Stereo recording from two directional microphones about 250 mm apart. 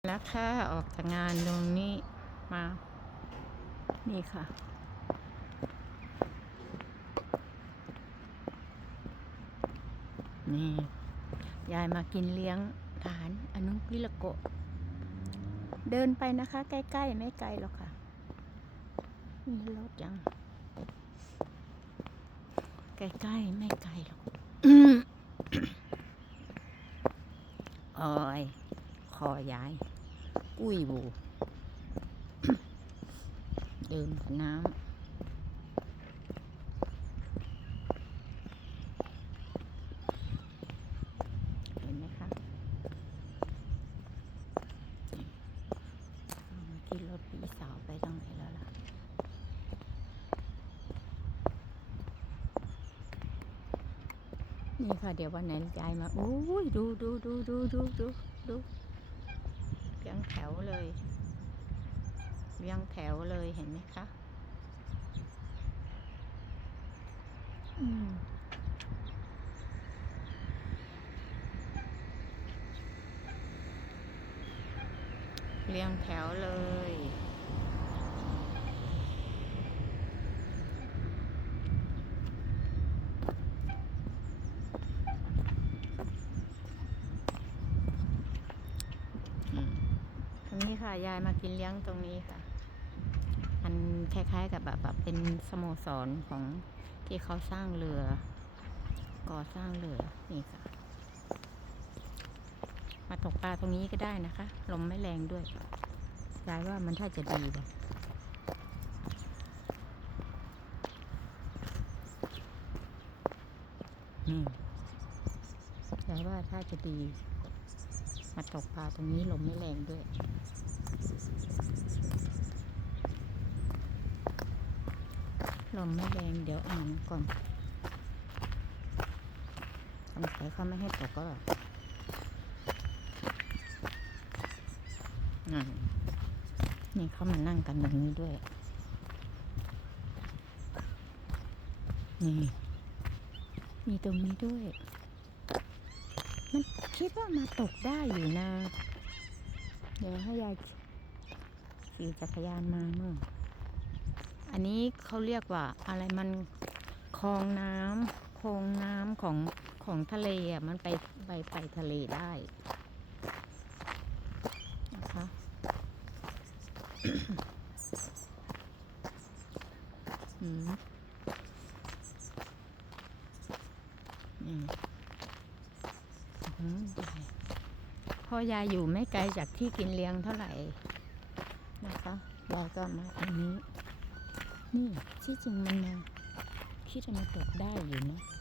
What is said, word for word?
แล้วค่ะออกจากงานตรงนี้มานี่ค่ะนี่ยายมากินเลี้ยงทหารอนุพิรโกะเดินไปนะคะใกล้ๆไม่ไกลหรอกค่ะมีรถยังใกล้ๆไม่ไกลหรอกโอ้ยคอยายกุ้ยบูเดินน้ำเห็นไหมคะที่รถพี่สาวไปตรงไหนแล้วล่ะนี่ค่ะเดี๋ยววันไหนยายมาโอ้ยดูดูดูดูดูดูดูเรียงแถวเลยเรียงแถวเลยเห็นไหมคะอืมเรียงแถวเลยนี่ค่ะยายมากินเลี้ยงตรงนี้ค่ะมันคล้ายๆกับแบบแบบเป็นสโมสรของที่เขาสร้างเรือก่อสร้างเรือนี่ค่ะมาตกปลาตรงนี้ก็ได้นะคะลมไม่แรงด้วยยายว่ามันถ้าจะดีเลยอืมยายว่าถ้าจะดีมาตกปลาตรงนี้ลมไม่แรงด้วยลมไม่แรงเดี๋ยวอ่านก่อนสงสัยเขาไม่ให้ตกก็นี่เขามานั่งกันแบบนี้ด้วยนี่มีตรงนี้ด้วยมันคิดว่ามาตกได้อยู่นะเดี๋ยวให้ยายขี่จักรยานมาเมื่ออันนี้เขาเรียกว่าอะไรมันคลองน้ำคลองน้ำของของทะเลอ่ะมันไปไปไปทะเลได้นะคะ อืมนี่พ่อยายอยู่ไม่ไกลจากที่กินเลี้ยงเท่าไหร่นะคะยายก็มาตรงนี้นี่ที่จริงมันนะคิดจะมาตกได้อยู่นะ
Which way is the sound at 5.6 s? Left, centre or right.
Centre.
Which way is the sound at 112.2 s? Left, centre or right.
Centre.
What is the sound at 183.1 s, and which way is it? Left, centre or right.
Speech, centre.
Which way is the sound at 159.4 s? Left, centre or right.
Centre.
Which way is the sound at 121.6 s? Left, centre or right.
Centre.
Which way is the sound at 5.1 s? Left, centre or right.
Centre.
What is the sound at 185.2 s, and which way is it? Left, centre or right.
Speech, centre.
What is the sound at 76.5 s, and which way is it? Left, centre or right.
Speech, left.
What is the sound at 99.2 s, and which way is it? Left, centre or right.
Speech, centre.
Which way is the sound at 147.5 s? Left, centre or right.
Centre.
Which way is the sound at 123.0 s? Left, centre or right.
Centre.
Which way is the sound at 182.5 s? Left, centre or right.
Centre.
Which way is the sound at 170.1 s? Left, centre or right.
Centre.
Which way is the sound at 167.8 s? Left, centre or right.
Centre.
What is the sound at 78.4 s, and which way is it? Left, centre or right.
Vehicle, centre.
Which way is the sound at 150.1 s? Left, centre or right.
Centre.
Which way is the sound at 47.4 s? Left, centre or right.
Centre.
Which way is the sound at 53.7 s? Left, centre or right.
Centre.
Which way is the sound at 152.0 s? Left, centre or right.
Centre.